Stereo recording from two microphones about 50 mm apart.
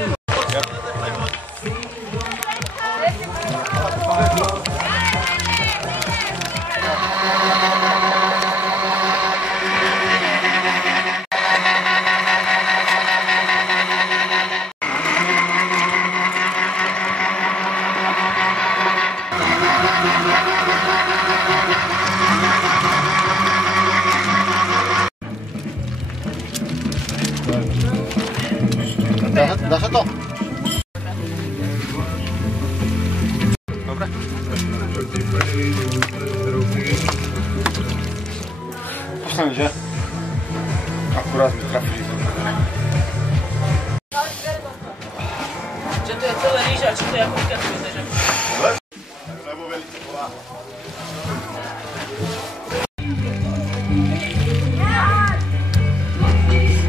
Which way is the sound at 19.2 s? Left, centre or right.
Centre.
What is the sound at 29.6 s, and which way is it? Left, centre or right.
Speech, centre.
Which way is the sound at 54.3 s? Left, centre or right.
Centre.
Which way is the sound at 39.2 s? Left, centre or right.
Left.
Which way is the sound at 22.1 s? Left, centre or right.
Centre.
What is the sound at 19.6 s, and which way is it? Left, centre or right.
Vehicle, centre.